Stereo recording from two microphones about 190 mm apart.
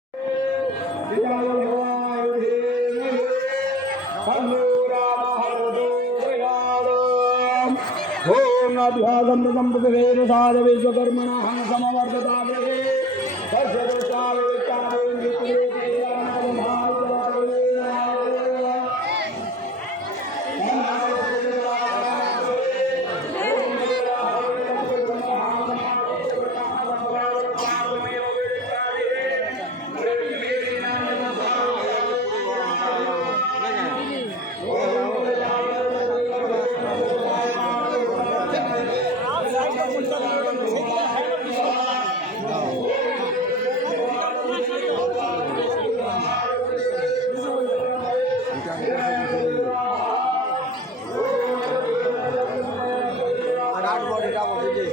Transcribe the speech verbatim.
ओम अभ्यागमृतं पृथिवेन सार विश्वकर्मणः समवर्धतामहे तस्य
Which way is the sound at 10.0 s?
30° left (ahead or behind).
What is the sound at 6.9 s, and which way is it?
Music, 25° right (ahead or behind).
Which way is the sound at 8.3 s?
Centre (ahead or behind).